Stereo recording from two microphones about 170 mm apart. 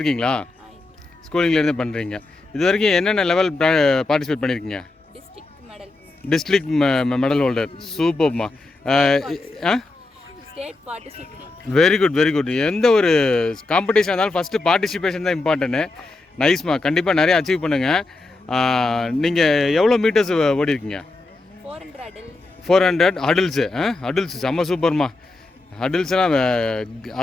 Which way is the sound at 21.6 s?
5° right (ahead or behind).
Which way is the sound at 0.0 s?
5° left (ahead or behind).